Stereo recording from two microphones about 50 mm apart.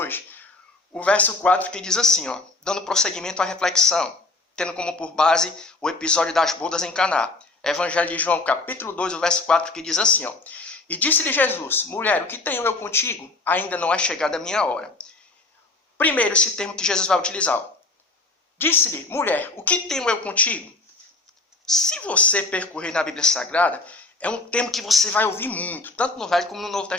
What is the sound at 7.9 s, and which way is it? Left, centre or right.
A man's voice, left.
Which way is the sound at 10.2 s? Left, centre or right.
Left.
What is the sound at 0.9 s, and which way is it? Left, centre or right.
A man's voice, left.